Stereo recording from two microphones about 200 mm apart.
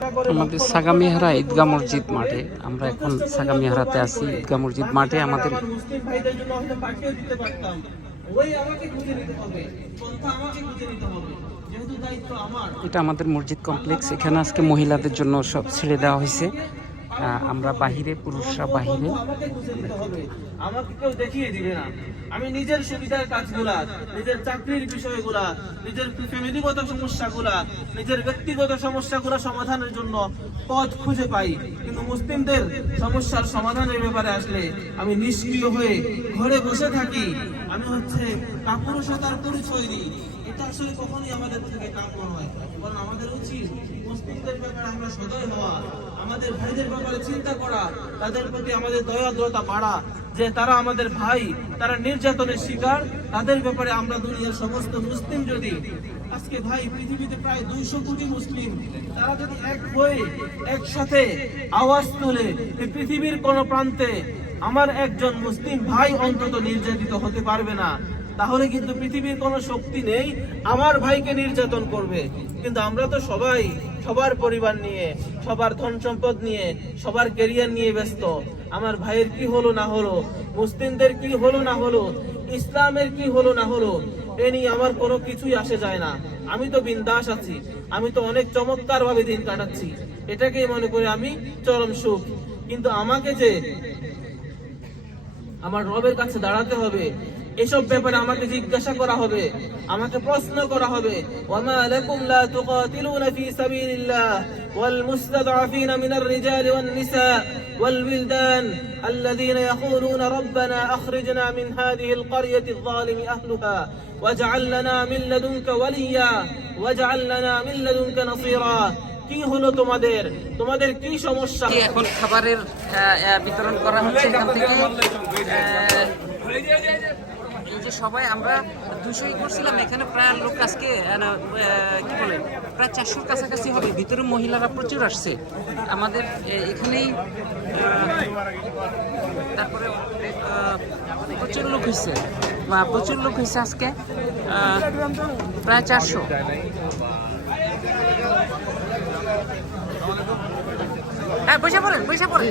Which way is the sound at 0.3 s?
5° left (ahead or behind).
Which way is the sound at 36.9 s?
Centre (ahead or behind).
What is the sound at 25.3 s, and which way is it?
A man's voice, centre (ahead or behind).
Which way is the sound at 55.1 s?
Centre (ahead or behind).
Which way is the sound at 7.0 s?
20° left (ahead or behind).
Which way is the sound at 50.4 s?
Centre (ahead or behind).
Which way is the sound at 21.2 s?
Centre (ahead or behind).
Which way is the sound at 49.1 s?
35° right (ahead or behind).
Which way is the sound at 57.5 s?
30° left (ahead or behind).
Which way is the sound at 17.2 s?
5° left (ahead or behind).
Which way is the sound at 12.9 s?
5° right (ahead or behind).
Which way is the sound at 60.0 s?
Centre (ahead or behind).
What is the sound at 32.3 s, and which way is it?
A man's voice, 10° right (ahead or behind).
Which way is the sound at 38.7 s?
15° left (ahead or behind).